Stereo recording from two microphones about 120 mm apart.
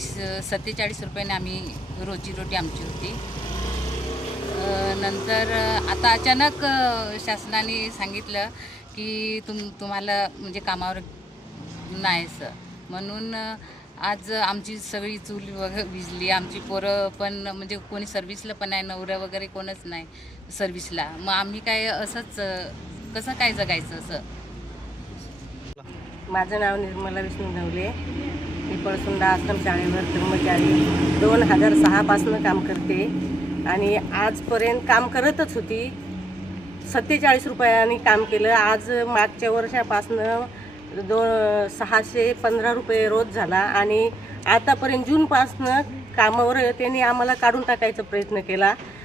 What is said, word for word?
सत्तेचाळीस रुपयाने आम्ही रोजीरोटी आमची होती। नंतर आता अचानक शासनाने सांगितलं की तुम तुम्हाला म्हणजे कामावर नाहीच, म्हणून आज आमची सगळी चूल वगैरे विजली। आमची पोरं पण म्हणजे कोणी सर्व्हिसला पण नाही, नवरा वगैरे कोणच नाही सर्व्हिसला, मग आम्ही काय असंच कसं काय जगायचं असं। माझं नाव निर्मला विष्णू नवले, मी पळसुंडा आश्रम शाळेवर कर्मचारी दोन हजार सहापासून काम करते आणि आजपर्यंत काम करतच होती। सत्तेचाळीस रुपयांनी काम केलं। आज मागच्या वर्षापासनं दोन सहाशे पंधरा रुपये रोज झाला आणि आतापर्यंत जूनपासनं कामावर त्यांनी आम्हाला काढून टाकायचा प्रयत्न केला।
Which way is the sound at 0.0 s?
Centre (ahead or behind).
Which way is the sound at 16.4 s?
5° left (ahead or behind).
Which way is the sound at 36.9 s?
15° left (ahead or behind).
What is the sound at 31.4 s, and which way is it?
Speech, 10° left (ahead or behind).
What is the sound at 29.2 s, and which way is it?
Speech, 15° left (ahead or behind).